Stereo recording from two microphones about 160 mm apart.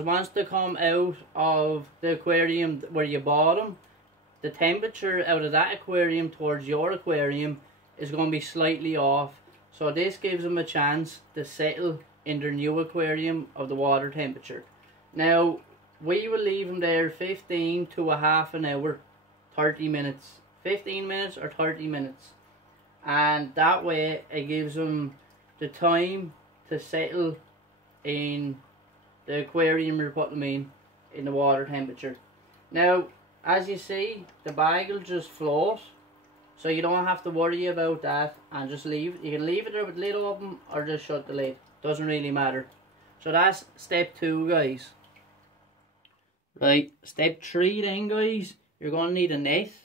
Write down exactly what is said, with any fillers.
wants to come out of the aquarium where you bought them, the temperature out of that aquarium towards your aquarium is going to be slightly off. So this gives them a chance to settle in their new aquarium of the water temperature. Now, we will leave them there fifteen to a half an hour, thirty minutes. fifteen minutes or thirty minutes. And that way it gives them the time to settle in the aquarium you're putting them in, in the water temperature. Now, as you see, the bag will just float, so you don't have to worry about that, and just leave. You can leave it there with the lid open or just shut the lid. Doesn't really matter. So that's step two, guys. Right, step three then, guys, you're going to need a net.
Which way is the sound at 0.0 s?
55° right (ahead or behind).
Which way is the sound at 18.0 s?
55° right (ahead or behind).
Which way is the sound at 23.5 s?
45° right (ahead or behind).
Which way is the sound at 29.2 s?
50° right (ahead or behind).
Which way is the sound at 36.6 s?
45° right (ahead or behind).